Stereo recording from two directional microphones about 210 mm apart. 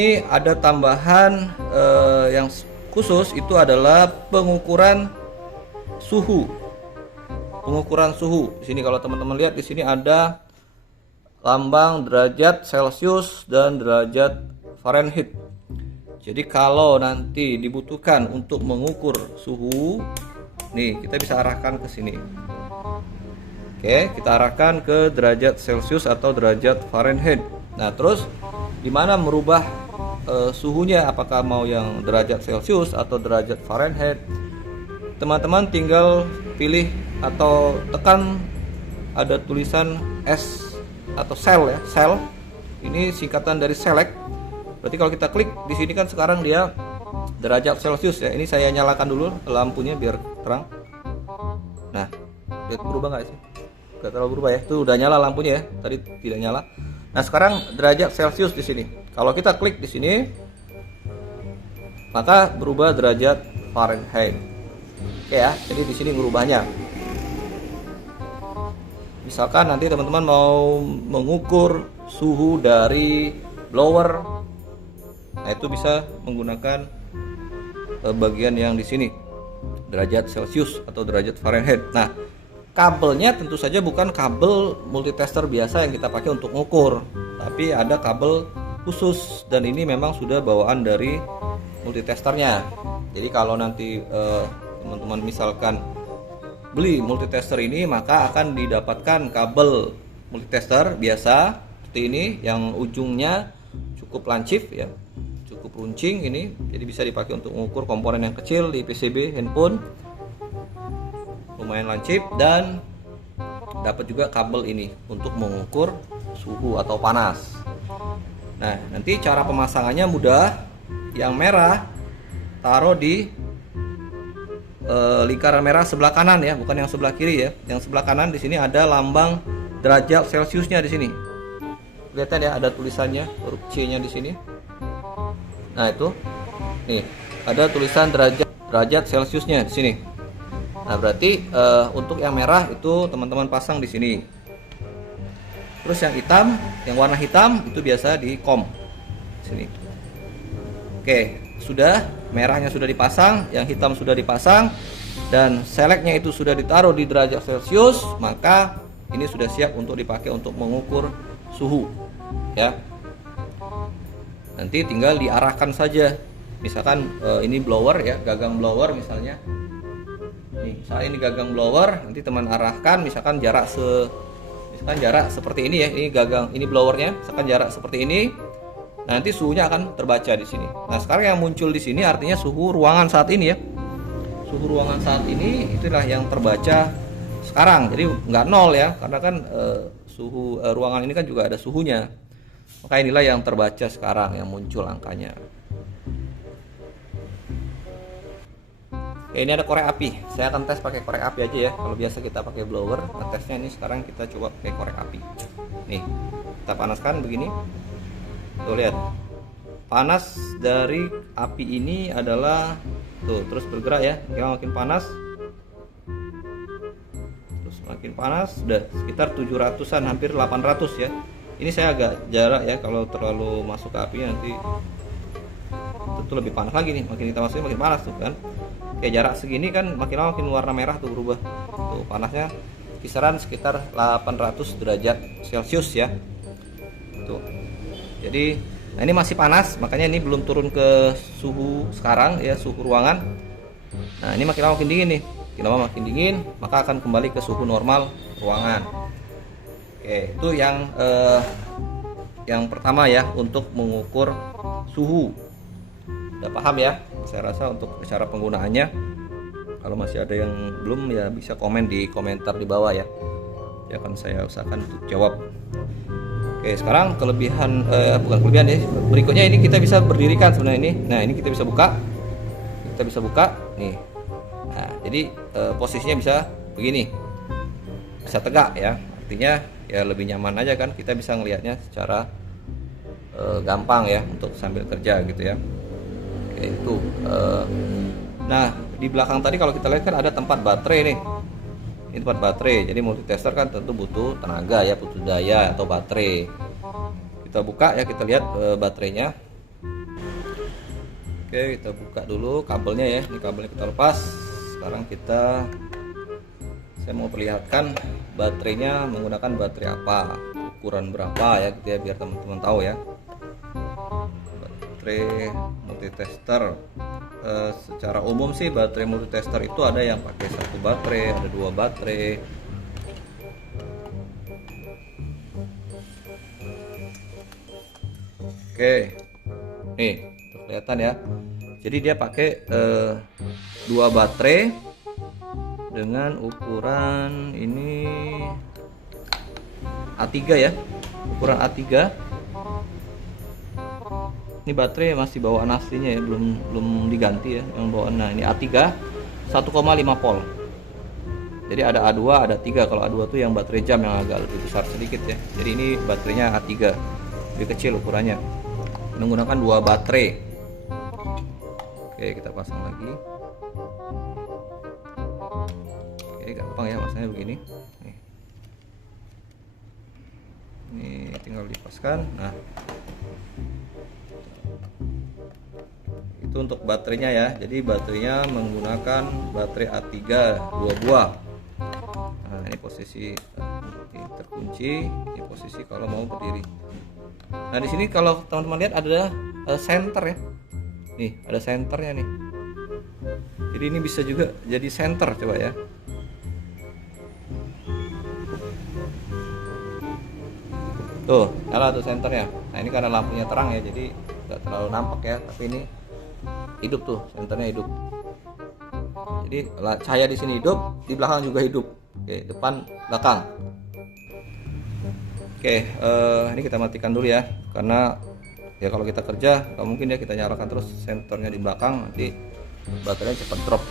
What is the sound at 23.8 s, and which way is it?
A man's voice, 30° right (ahead or behind).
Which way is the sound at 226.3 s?
30° right (ahead or behind).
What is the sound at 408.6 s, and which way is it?
Music, centre (ahead or behind).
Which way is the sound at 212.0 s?
35° right (ahead or behind).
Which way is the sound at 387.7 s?
45° right (ahead or behind).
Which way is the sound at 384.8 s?
45° right (ahead or behind).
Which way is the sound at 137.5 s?
25° right (ahead or behind).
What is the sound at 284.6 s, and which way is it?
A man's voice, 50° right (ahead or behind).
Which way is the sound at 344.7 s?
35° right (ahead or behind).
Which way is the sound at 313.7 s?
Centre (ahead or behind).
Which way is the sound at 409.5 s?
30° right (ahead or behind).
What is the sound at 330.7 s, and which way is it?
Speech, 25° right (ahead or behind).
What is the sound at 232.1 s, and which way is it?
A man's voice, 30° right (ahead or behind).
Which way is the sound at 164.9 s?
35° right (ahead or behind).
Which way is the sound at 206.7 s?
35° right (ahead or behind).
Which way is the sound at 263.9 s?
50° right (ahead or behind).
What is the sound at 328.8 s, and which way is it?
Speech, 45° right (ahead or behind).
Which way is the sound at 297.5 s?
35° right (ahead or behind).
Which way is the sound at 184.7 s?
50° right (ahead or behind).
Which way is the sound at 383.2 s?
50° right (ahead or behind).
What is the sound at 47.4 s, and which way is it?
A man's voice, 20° right (ahead or behind).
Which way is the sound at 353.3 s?
40° right (ahead or behind).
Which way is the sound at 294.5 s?
20° right (ahead or behind).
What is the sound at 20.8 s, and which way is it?
A man's voice, 45° right (ahead or behind).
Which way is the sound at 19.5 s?
55° right (ahead or behind).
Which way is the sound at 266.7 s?
30° right (ahead or behind).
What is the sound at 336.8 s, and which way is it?
Speech, 45° right (ahead or behind).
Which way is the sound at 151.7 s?
45° right (ahead or behind).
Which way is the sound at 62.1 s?
20° right (ahead or behind).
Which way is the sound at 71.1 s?
40° right (ahead or behind).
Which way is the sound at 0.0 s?
35° right (ahead or behind).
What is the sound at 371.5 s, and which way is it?
Speech, 50° right (ahead or behind).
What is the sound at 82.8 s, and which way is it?
A man's voice, 20° right (ahead or behind).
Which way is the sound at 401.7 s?
25° right (ahead or behind).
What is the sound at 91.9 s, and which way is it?
A man's voice, 30° right (ahead or behind).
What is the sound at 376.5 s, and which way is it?
Speech, 50° right (ahead or behind).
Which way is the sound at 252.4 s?
45° right (ahead or behind).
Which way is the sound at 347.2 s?
35° right (ahead or behind).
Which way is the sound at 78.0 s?
40° right (ahead or behind).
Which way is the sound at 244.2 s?
45° right (ahead or behind).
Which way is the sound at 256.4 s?
25° right (ahead or behind).